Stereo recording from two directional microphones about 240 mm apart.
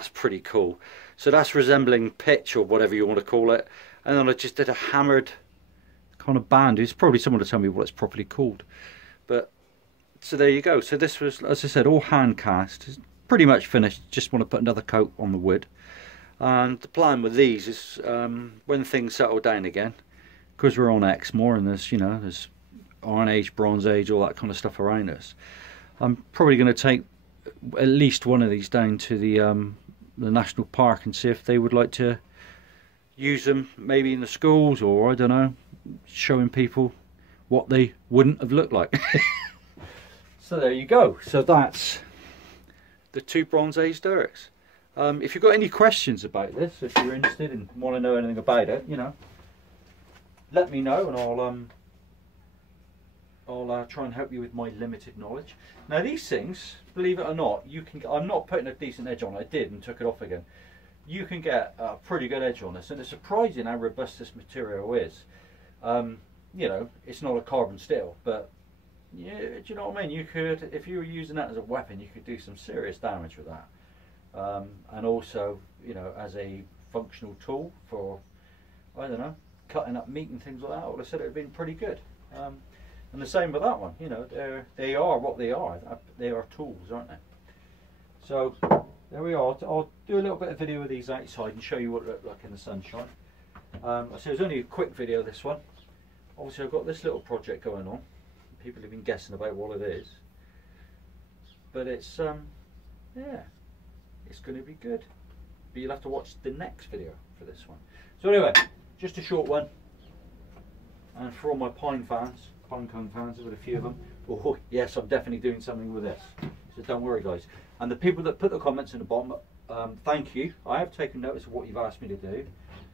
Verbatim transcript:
That's pretty cool. So that's resembling pitch or whatever you want to call it. And then I just did a hammered kind of band. It's probably someone to tell me what it's properly called. But so there you go. So this was, as I said, all hand cast. It's pretty much finished. Just want to put another coat on the wood. And the plan with these is um, when things settle down again, because we're on Exmoor and there's, you know, there's Iron Age, Bronze Age, all that kind of stuff around us. I'm probably going to take at least one of these down to the um, the national park and see if they would like to use them, maybe in the schools, or I don't know, showing people what they wouldn't have looked like. So there you go. So that's the two Bronze Age derricks. Um, if you've got any questions about this, if you're interested and want to know anything about it, you know, let me know and I'll um I'll uh, try and help you with my limited knowledge. Now these things, believe it or not, you can. I'm not putting a decent edge on. I did and took it off again. You can get a pretty good edge on this, and it's surprising how robust this material is. Um, you know, it's not a carbon steel, but yeah, do you know what I mean? You could, if you were using that as a weapon, you could do some serious damage with that. Um, and also, you know, as a functional tool for, I don't know, cutting up meat and things like that, I would have said it would have been pretty good. Um, and the same with that one, you know, they're, they are what they are. They are tools, aren't they? So, there we are. I'll do a little bit of video of these outside and show you what it looked like in the sunshine. Um, so it was only a quick video, this one. Obviously, I've got this little project going on. People have been guessing about what it is. But it's, um, yeah, it's going to be good. But you'll have to watch the next video for this one. So anyway, just a short one. And for all my pine fans, pine cone fans, I've got a few of them. Oh yes, I'm definitely doing something with this. So don't worry, guys. And the people that put the comments in the bottom, um, thank you. I have taken notice of what you've asked me to do.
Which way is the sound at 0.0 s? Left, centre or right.
Right.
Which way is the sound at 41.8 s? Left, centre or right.
Right.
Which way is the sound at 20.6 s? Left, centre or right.
Right.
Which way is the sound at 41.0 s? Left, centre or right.
Centre.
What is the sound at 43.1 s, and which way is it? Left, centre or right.
Speech, right.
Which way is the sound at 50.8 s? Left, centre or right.
Centre.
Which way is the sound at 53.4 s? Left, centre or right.
Centre.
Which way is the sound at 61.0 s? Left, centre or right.
Centre.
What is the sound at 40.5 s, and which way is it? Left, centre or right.
Speech, centre.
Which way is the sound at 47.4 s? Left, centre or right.
Centre.